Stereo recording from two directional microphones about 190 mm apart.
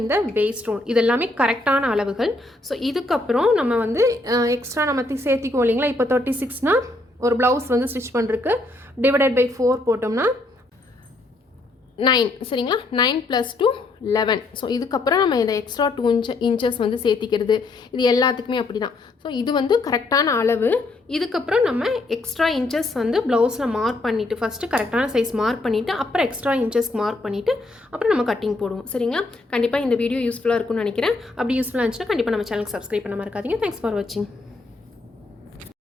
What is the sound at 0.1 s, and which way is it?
A woman's voice, 10° right (ahead or behind).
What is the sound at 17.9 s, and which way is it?
A woman's voice, 20° left (ahead or behind).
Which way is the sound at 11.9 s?
25° left (ahead or behind).